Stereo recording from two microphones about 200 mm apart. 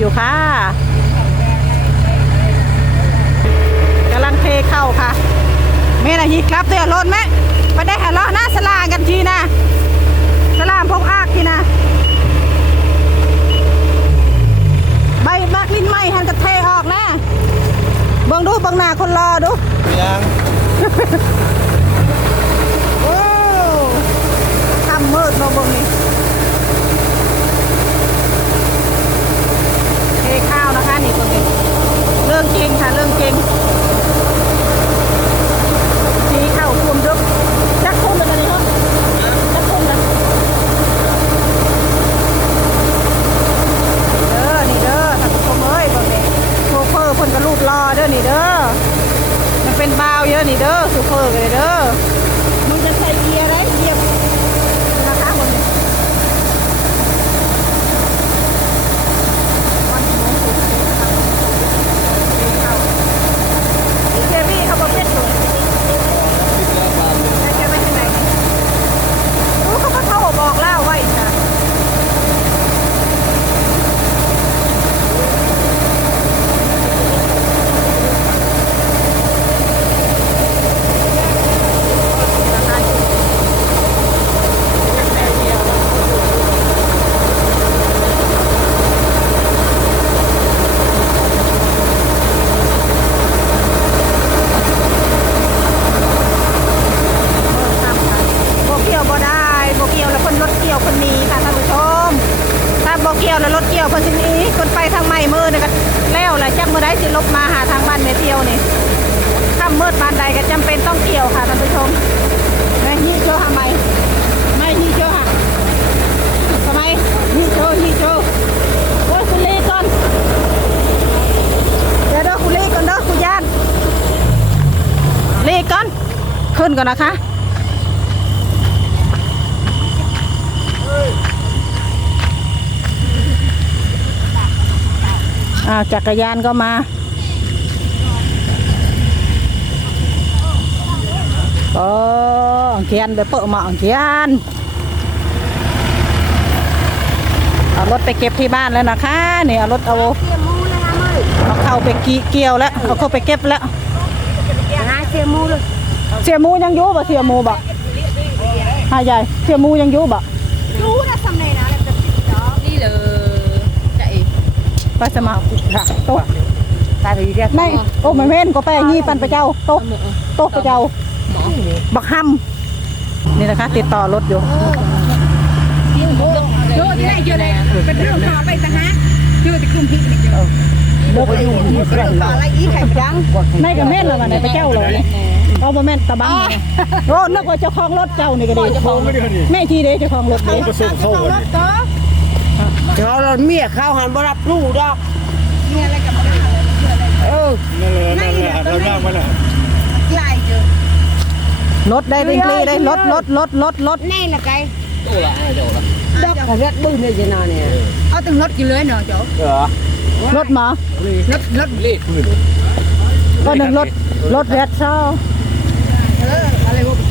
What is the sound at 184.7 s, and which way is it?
Speech, 55° left (ahead or behind).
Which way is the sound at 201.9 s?
20° left (ahead or behind).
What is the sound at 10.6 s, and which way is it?
Vehicle, 10° left (ahead or behind).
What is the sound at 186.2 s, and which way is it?
Speech, 30° right (ahead or behind).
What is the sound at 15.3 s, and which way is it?
Speech, 20° left (ahead or behind).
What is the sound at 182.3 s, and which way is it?
Speech, 40° left (ahead or behind).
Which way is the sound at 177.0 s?
55° left (ahead or behind).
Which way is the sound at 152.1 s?
Centre (ahead or behind).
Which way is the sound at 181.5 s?
65° left (ahead or behind).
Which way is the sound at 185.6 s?
35° left (ahead or behind).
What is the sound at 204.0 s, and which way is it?
Speech, 40° left (ahead or behind).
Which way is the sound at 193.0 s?
45° right (ahead or behind).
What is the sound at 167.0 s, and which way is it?
Speech, centre (ahead or behind).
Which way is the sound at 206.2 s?
35° left (ahead or behind).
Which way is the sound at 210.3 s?
20° left (ahead or behind).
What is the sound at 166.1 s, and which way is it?
Speech, 10° left (ahead or behind).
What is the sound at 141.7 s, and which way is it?
Speech, 30° right (ahead or behind).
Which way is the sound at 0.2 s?
5° left (ahead or behind).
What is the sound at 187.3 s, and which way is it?
Speech, 30° left (ahead or behind).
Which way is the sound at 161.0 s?
20° left (ahead or behind).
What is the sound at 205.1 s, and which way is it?
Speech, 55° left (ahead or behind).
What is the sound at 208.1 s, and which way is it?
Speech, 60° right (ahead or behind).